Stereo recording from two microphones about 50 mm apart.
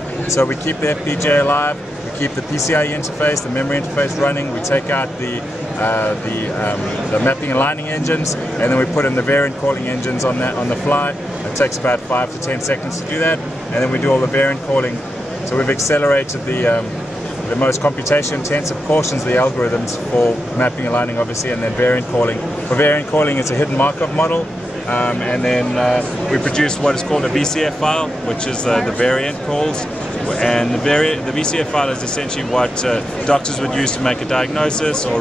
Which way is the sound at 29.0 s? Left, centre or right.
Centre.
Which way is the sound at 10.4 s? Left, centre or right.
Left.